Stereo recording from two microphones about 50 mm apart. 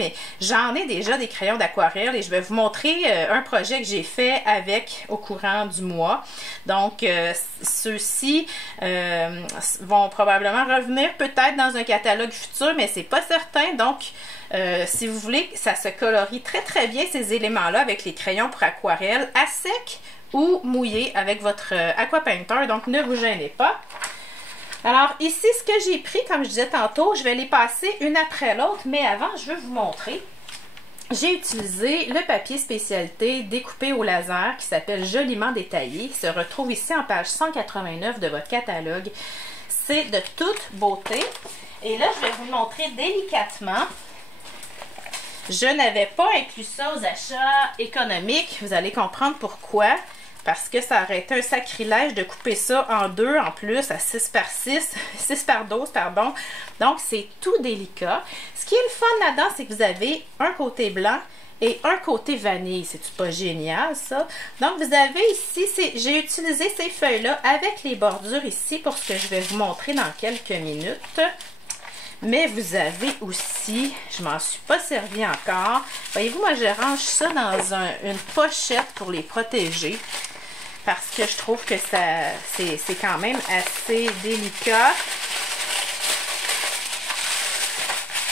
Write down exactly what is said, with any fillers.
mais j'en ai déjà des crayons d'aquarelle et je vais vous montrer euh, un projet que j'ai fait avec au courant du mois. Donc, euh, ceux-ci euh, vont probablement revenir peut-être dans un catalogue futur, mais c'est pas certain. Donc, Euh, si vous voulez, ça se colorie très très bien ces éléments-là avec les crayons pour aquarelle à sec ou mouillé avec votre euh, Aqua Painter, donc ne vous gênez pas. Alors ici, ce que j'ai pris, comme je disais tantôt, je vais les passer une après l'autre, mais avant, je veux vous montrer. J'ai utilisé le papier spécialité découpé au laser qui s'appelle Joliment Détaillé, qui se retrouve ici en page cent quatre-vingt-neuf de votre catalogue. C'est de toute beauté. Et là, je vais vous le montrer délicatement. Je n'avais pas inclus ça aux achats économiques. Vous allez comprendre pourquoi. Parce que ça aurait été un sacrilège de couper ça en deux en plus, à six par six, six par douze, pardon. Donc, c'est tout délicat. Ce qui est le fun là-dedans, c'est que vous avez un côté blanc et un côté vanille. C'est pas génial, ça? Donc, vous avez ici, j'ai utilisé ces feuilles-là avec les bordures ici pour ce que je vais vous montrer dans quelques minutes. Mais vous avez aussi, je m'en suis pas servi encore, voyez-vous, moi je range ça dans un, une pochette pour les protéger parce que je trouve que ça c'est quand même assez délicat.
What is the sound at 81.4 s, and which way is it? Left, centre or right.
Speech, centre.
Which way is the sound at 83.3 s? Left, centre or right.
Centre.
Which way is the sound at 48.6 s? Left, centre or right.
Centre.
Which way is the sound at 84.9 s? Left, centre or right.
Centre.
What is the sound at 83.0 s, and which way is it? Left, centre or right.
Speech, centre.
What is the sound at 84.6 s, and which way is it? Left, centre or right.
Speech, centre.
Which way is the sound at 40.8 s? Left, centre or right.
Centre.